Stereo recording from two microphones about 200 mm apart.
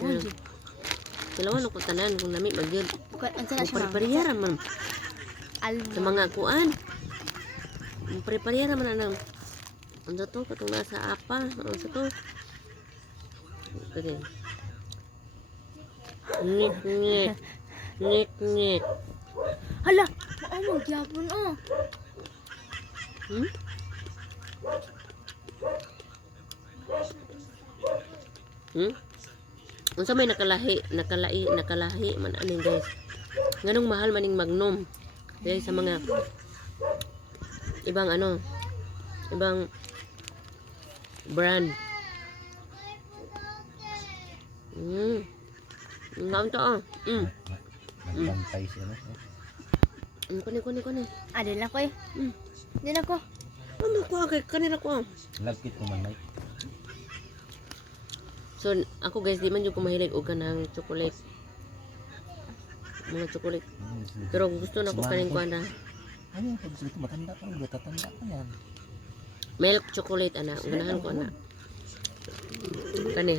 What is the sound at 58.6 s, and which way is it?
Speech, 20° right (ahead or behind).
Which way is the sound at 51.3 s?
10° right (ahead or behind).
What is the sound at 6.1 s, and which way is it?
Speech, 15° right (ahead or behind).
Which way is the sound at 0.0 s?
20° right (ahead or behind).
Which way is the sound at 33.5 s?
20° right (ahead or behind).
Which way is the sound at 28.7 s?
25° right (ahead or behind).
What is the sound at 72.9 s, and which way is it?
Speech, 15° right (ahead or behind).